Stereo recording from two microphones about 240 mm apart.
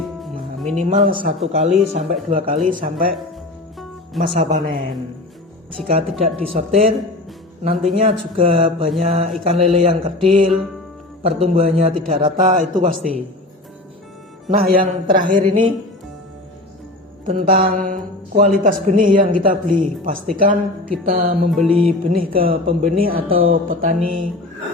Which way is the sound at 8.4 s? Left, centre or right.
Right.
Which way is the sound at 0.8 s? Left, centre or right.
Right.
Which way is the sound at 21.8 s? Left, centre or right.
Right.